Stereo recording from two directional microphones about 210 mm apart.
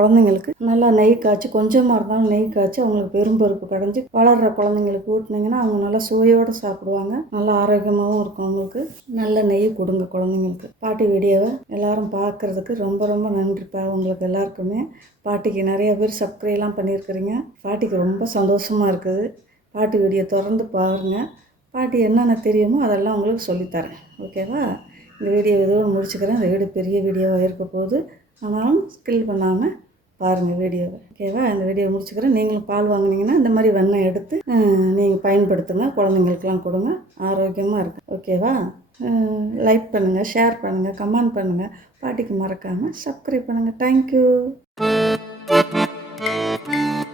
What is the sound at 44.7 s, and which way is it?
Music, centre (ahead or behind).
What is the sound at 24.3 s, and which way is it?
Speech, 45° right (ahead or behind).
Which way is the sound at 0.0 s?
45° right (ahead or behind).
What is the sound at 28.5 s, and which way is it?
Speech, 40° right (ahead or behind).